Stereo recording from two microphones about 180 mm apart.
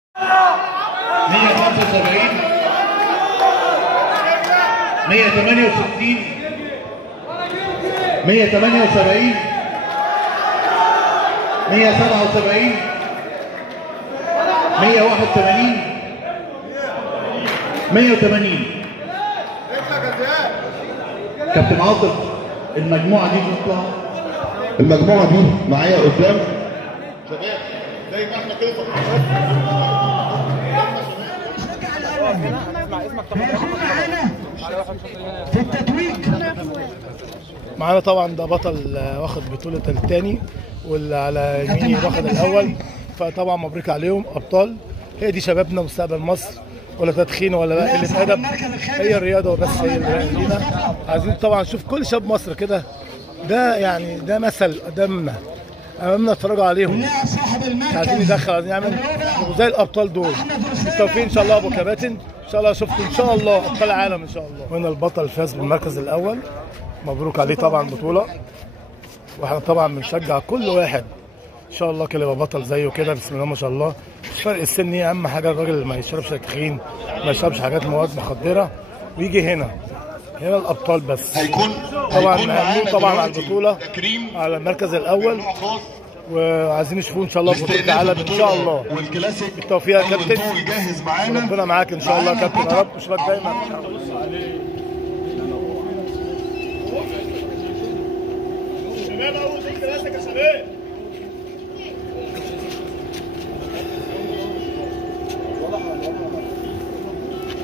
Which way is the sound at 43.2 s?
Centre (ahead or behind).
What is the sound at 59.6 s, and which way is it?
Speech, centre (ahead or behind).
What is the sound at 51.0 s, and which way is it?
Speech, centre (ahead or behind).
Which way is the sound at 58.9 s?
60° right (ahead or behind).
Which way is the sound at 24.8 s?
20° right (ahead or behind).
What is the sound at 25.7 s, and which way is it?
Speech, 30° right (ahead or behind).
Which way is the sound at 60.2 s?
60° right (ahead or behind).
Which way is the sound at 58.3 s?
Centre (ahead or behind).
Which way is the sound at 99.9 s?
60° right (ahead or behind).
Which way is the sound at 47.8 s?
60° right (ahead or behind).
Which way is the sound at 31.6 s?
65° right (ahead or behind).